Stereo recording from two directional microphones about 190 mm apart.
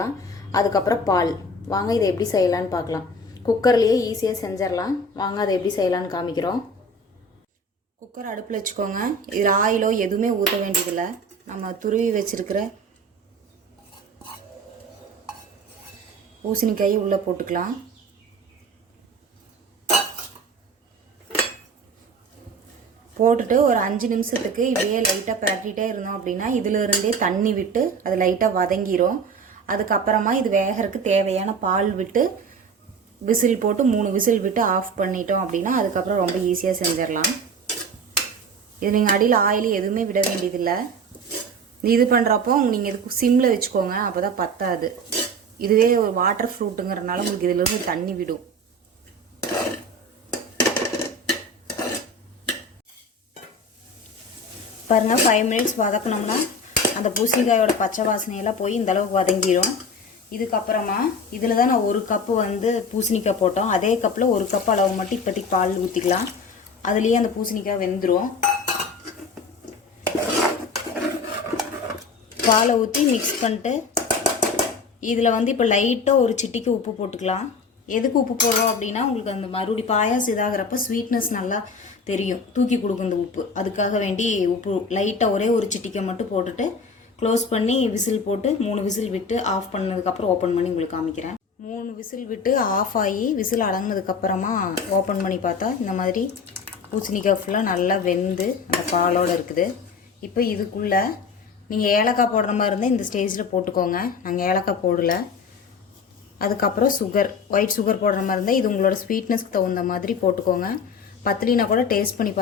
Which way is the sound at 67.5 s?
45° left (ahead or behind).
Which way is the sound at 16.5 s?
50° right (ahead or behind).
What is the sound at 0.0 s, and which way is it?
A woman's voice, 15° left (ahead or behind).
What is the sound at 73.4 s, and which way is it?
A woman's voice, 40° left (ahead or behind).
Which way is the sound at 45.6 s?
50° right (ahead or behind).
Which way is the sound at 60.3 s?
50° left (ahead or behind).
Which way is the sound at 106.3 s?
50° left (ahead or behind).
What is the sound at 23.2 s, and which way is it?
Speech, 45° right (ahead or behind).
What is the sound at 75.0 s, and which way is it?
A woman's voice, 40° left (ahead or behind).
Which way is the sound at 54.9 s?
40° left (ahead or behind).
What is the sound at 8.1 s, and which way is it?
Speech, 45° right (ahead or behind).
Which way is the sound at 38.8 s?
45° right (ahead or behind).